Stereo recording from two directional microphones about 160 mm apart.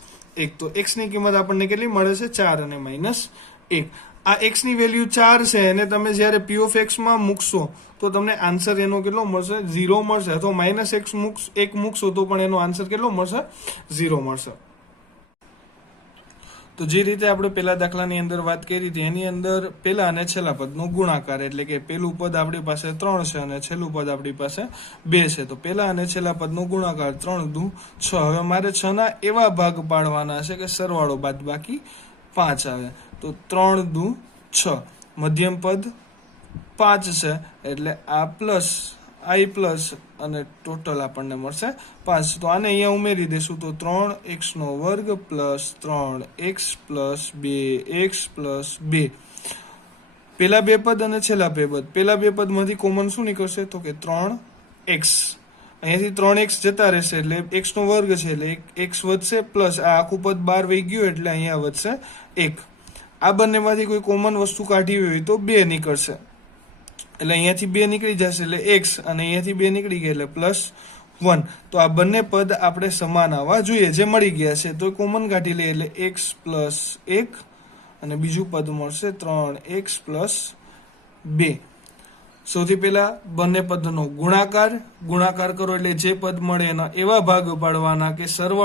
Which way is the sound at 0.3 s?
55° left (ahead or behind).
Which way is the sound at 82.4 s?
45° left (ahead or behind).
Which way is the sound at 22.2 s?
45° left (ahead or behind).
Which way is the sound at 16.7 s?
35° left (ahead or behind).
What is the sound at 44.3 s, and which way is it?
Speech, 45° left (ahead or behind).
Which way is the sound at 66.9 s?
45° left (ahead or behind).